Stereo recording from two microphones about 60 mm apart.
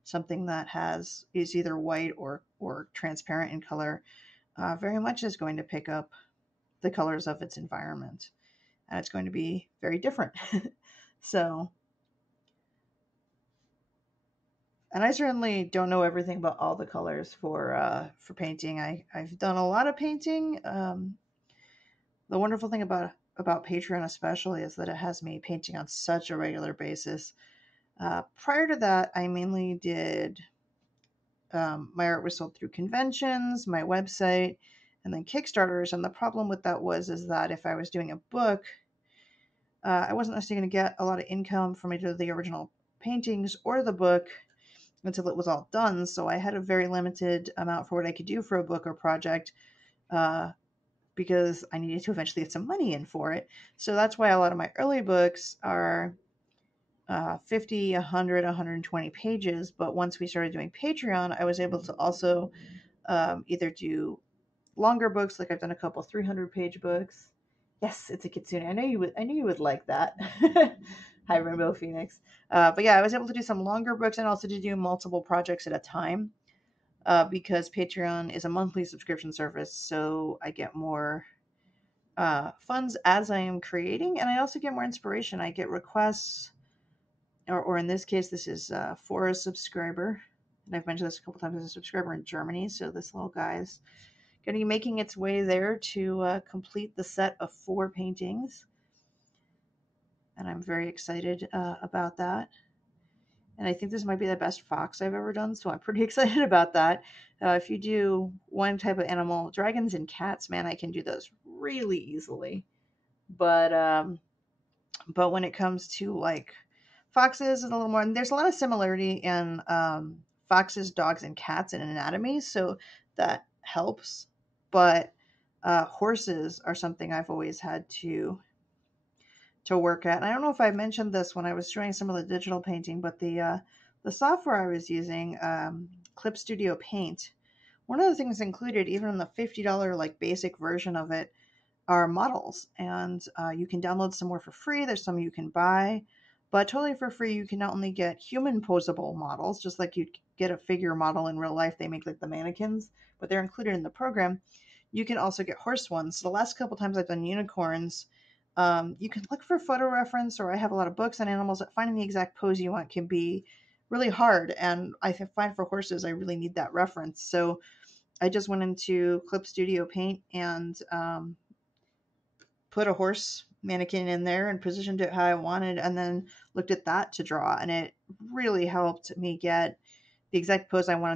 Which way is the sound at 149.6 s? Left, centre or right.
Centre.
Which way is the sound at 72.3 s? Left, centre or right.
Centre.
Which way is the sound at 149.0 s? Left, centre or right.
Left.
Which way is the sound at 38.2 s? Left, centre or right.
Centre.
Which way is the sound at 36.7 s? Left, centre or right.
Centre.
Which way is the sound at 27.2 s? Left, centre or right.
Left.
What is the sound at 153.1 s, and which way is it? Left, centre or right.
Speech, left.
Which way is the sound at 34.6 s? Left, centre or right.
Centre.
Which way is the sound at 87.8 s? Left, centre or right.
Centre.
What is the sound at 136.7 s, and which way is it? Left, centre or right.
Speech, centre.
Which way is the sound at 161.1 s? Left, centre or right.
Centre.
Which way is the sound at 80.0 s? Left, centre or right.
Centre.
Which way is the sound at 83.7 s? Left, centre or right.
Centre.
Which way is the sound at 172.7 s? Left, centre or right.
Centre.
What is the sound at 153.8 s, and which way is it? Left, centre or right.
Speech, centre.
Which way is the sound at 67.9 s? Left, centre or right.
Left.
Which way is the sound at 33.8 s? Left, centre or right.
Centre.